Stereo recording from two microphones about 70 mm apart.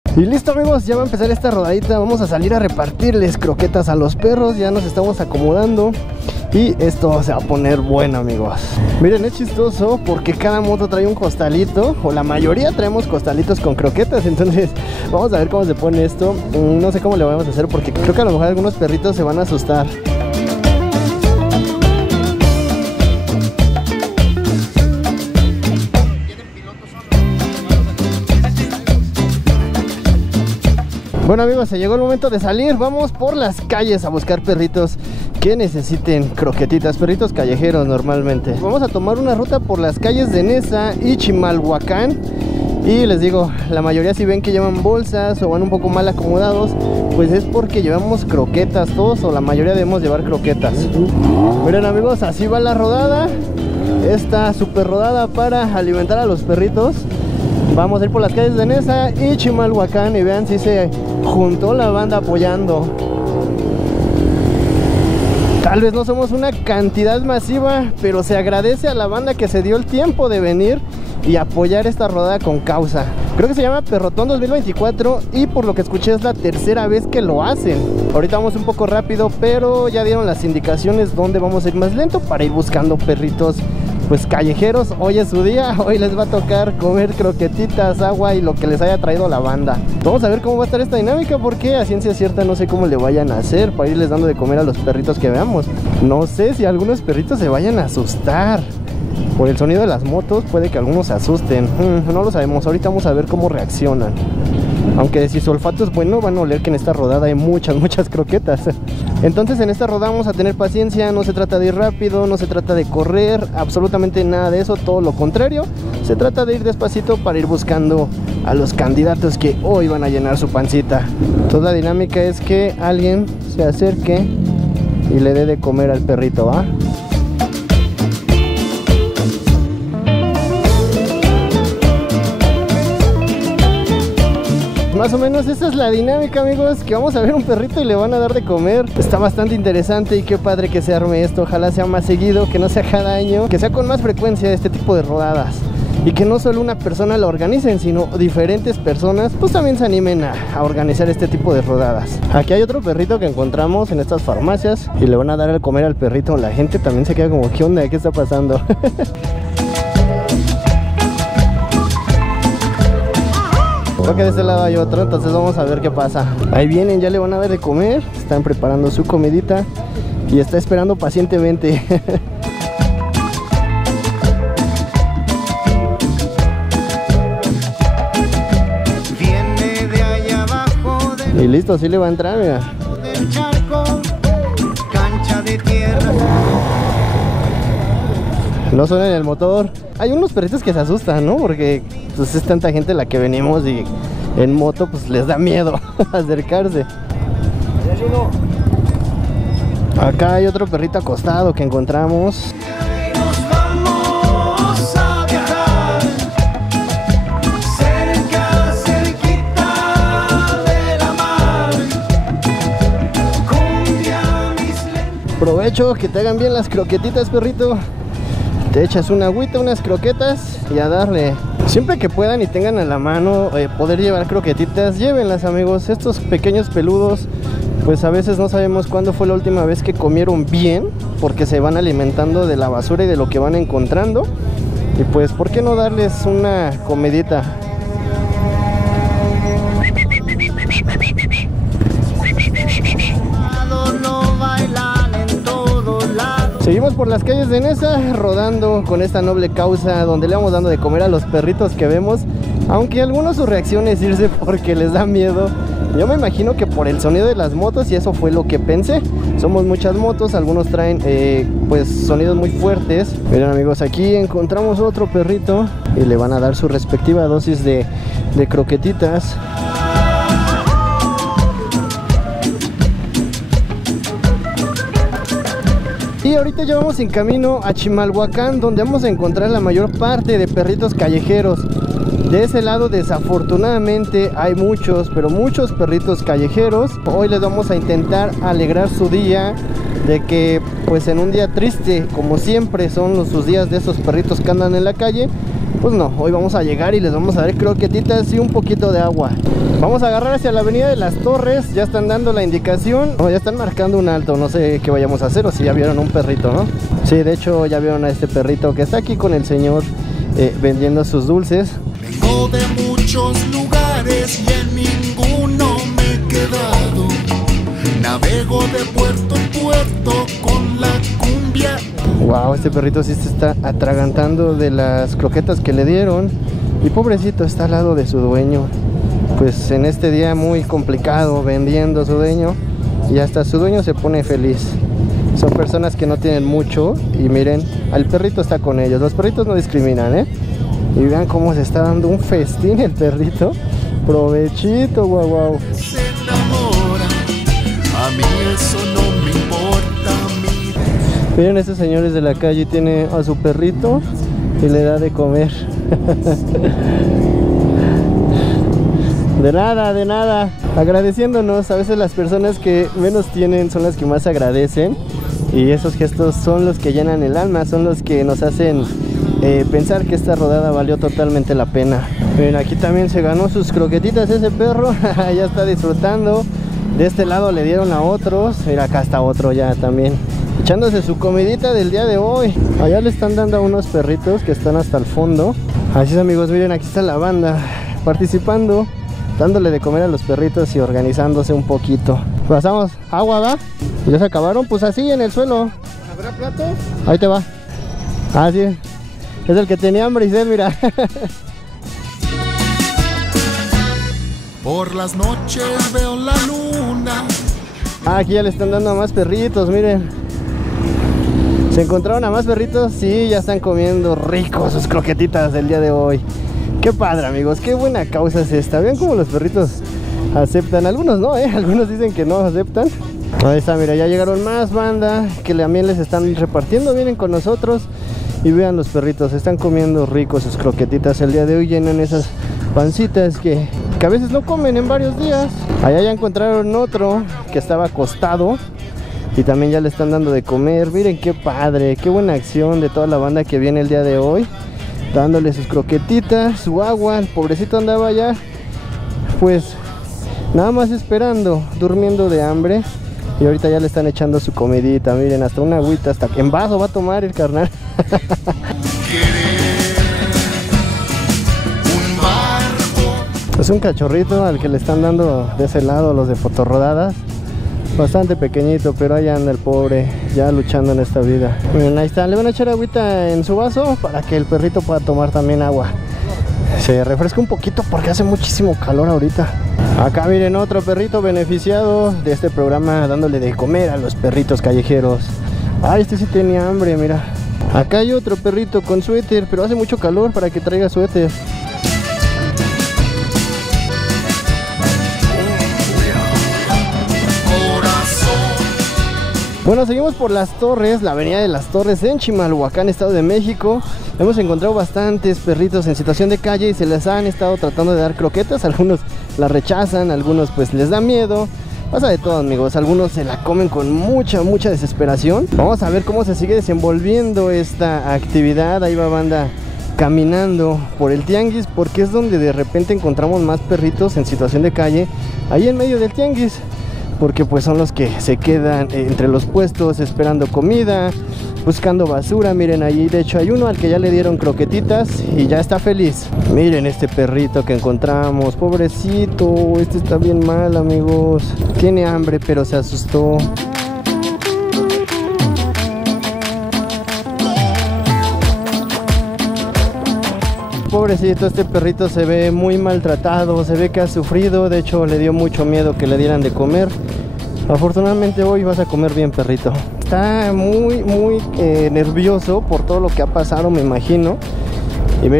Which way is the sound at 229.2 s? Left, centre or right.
Centre.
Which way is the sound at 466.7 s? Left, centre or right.
Centre.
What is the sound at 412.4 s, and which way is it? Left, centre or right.
Speech, centre.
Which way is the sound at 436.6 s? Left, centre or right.
Left.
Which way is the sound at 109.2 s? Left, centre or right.
Left.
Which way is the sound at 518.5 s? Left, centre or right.
Centre.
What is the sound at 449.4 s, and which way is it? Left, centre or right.
Speech, left.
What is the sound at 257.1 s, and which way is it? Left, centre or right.
Speech, centre.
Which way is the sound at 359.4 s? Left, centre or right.
Centre.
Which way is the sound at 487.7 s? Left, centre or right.
Centre.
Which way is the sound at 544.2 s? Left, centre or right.
Centre.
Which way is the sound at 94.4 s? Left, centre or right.
Left.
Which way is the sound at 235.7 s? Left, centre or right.
Centre.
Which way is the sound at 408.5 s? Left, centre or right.
Centre.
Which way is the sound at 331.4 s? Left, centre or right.
Left.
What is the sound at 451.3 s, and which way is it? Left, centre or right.
Speech, centre.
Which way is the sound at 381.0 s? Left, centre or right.
Left.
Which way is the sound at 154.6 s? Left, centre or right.
Left.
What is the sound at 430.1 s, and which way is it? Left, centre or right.
Speech, left.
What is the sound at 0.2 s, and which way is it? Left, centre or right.
Speech, left.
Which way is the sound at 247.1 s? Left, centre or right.
Centre.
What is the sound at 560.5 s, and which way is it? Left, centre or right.
Music, left.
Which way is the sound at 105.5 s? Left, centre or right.
Left.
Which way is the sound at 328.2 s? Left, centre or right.
Left.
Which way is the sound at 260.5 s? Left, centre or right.
Centre.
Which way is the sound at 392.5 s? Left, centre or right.
Centre.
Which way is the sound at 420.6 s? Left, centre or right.
Centre.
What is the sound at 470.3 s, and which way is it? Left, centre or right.
Speech, centre.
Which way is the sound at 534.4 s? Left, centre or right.
Centre.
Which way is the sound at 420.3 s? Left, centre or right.
Left.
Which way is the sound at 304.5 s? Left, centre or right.
Centre.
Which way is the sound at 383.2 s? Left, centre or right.
Centre.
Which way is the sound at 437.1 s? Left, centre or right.
Centre.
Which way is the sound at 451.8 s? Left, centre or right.
Left.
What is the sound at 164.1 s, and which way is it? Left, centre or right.
Speech, centre.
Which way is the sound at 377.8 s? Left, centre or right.
Centre.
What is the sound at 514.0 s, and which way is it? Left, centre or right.
Speech, left.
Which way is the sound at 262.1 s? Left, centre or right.
Left.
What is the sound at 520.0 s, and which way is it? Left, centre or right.
Speech, left.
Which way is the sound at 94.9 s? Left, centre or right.
Centre.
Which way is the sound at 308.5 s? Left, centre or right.
Centre.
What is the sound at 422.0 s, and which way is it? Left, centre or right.
Speech, centre.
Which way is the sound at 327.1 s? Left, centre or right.
Centre.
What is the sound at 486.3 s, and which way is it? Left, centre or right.
Speech, centre.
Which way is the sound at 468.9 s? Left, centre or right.
Left.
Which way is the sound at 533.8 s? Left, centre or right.
Centre.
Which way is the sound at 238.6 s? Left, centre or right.
Left.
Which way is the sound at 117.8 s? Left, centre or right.
Left.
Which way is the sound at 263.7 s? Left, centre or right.
Centre.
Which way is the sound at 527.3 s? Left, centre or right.
Left.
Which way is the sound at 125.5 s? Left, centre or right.
Left.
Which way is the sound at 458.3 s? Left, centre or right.
Centre.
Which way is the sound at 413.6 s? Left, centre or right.
Left.